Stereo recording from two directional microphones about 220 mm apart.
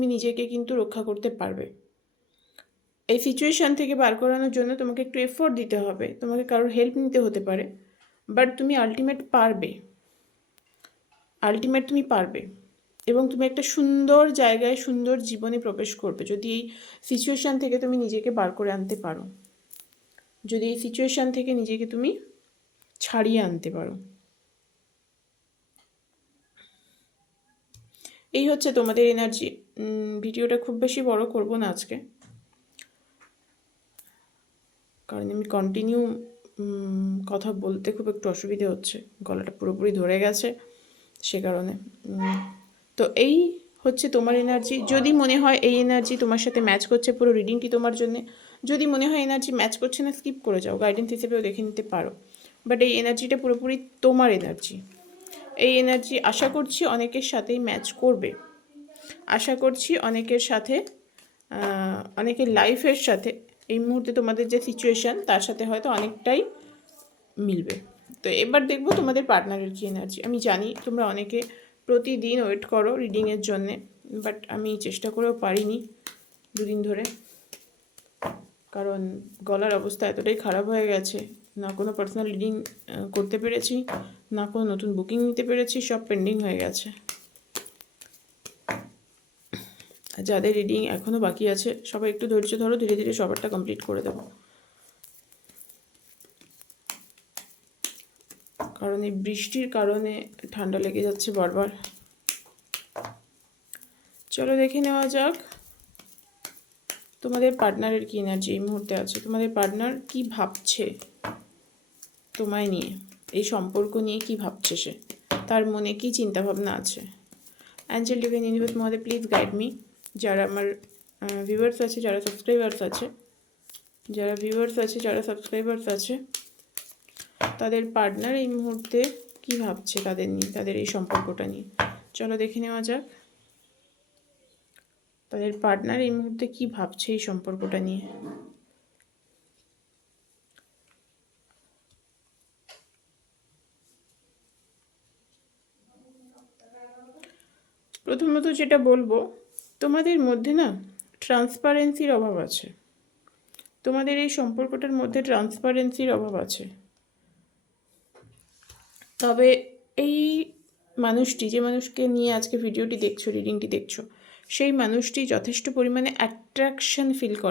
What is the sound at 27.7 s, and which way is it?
Speech, 25° left (ahead or behind).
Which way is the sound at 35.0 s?
30° left (ahead or behind).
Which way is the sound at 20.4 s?
20° left (ahead or behind).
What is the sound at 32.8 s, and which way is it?
Chewing, 40° left (ahead or behind).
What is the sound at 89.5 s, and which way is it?
Speech, 35° left (ahead or behind).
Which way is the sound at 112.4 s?
30° left (ahead or behind).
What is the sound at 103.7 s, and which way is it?
Whispering, 35° left (ahead or behind).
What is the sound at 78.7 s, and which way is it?
A woman's voice, 40° left (ahead or behind).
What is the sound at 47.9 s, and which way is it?
Speech, 20° left (ahead or behind).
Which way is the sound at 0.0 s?
25° left (ahead or behind).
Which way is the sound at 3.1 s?
25° left (ahead or behind).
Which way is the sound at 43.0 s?
30° left (ahead or behind).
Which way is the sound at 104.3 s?
35° left (ahead or behind).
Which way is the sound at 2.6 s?
25° left (ahead or behind).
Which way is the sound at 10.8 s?
25° left (ahead or behind).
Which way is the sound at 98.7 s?
30° left (ahead or behind).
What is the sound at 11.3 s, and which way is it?
Speech, 30° left (ahead or behind).